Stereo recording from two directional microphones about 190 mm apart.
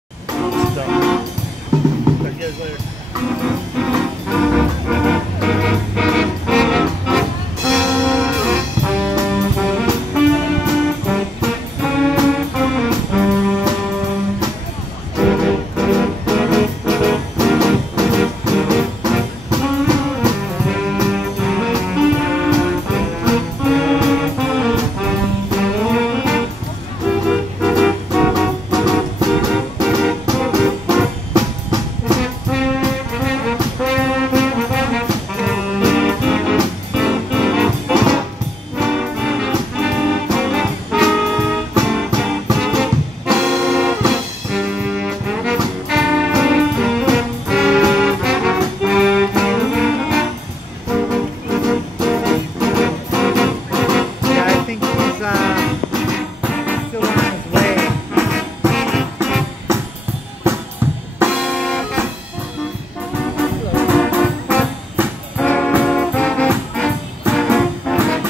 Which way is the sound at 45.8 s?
Centre (ahead or behind).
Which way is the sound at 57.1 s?
5° left (ahead or behind).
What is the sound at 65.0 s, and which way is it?
Music, 10° right (ahead or behind).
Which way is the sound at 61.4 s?
Centre (ahead or behind).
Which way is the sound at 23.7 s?
Centre (ahead or behind).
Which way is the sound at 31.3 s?
20° right (ahead or behind).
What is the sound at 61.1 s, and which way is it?
Music, 10° right (ahead or behind).